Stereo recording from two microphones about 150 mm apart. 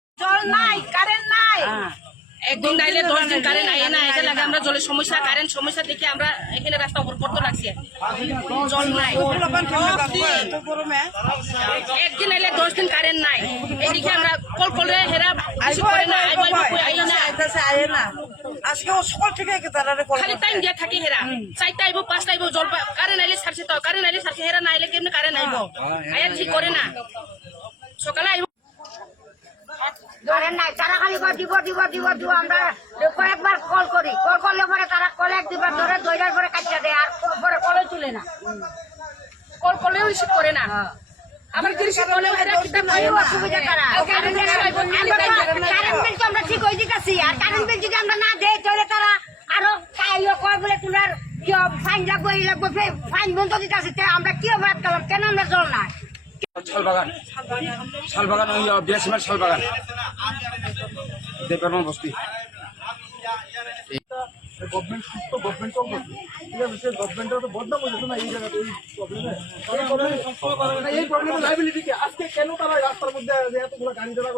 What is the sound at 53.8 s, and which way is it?
Speech, 15° right (ahead or behind).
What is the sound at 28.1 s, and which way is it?
A man's voice, 10° right (ahead or behind).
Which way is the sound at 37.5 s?
Centre (ahead or behind).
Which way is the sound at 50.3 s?
Centre (ahead or behind).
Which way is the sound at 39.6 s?
5° left (ahead or behind).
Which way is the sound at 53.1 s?
Centre (ahead or behind).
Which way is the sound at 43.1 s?
15° right (ahead or behind).